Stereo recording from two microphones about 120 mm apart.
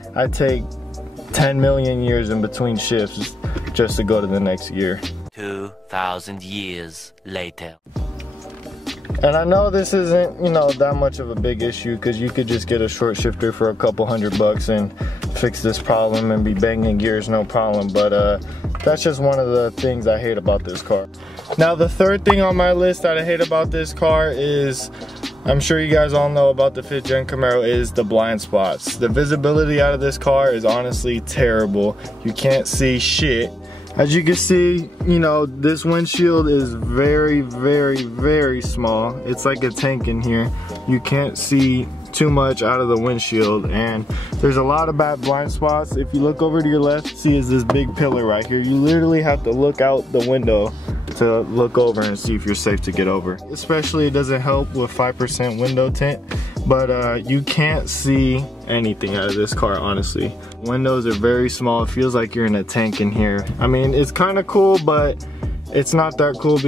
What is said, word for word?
I take ten million years in between shifts just to go to the next year. two thousand years later. And I know this isn't, you know, that much of a big issue, because you could just get a short shifter for a couple hundred bucks and fix this problem and be banging gears no problem, but uh, that's just one of the things I hate about this car. Now the third thing on my list that I hate about this car is, I'm sure you guys all know about the fifth gen Camaro, is the blind spots. The visibility out of this car is honestly terrible. You can't see shit. As you can see, you know, this windshield is very, very, very small. It's like a tank in here. You can't see too much out of the windshield, and there's a lot of bad blind spots. If you look over to your left, see is this big pillar right here. You literally have to look out the window to look over and see if you're safe to get over. Especially it doesn't help with five percent window tint, but uh, you can't see anything out of this car, honestly. Windows are very small. It feels like you're in a tank in here. I mean, it's kind of cool, but it's not that cool.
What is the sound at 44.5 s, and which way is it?
Speech, 25° left (ahead or behind).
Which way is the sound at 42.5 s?
25° left (ahead or behind).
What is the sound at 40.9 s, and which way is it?
Speech, 25° left (ahead or behind).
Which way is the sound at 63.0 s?
25° left (ahead or behind).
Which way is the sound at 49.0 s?
30° left (ahead or behind).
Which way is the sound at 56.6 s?
25° left (ahead or behind).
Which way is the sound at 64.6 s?
Centre (ahead or behind).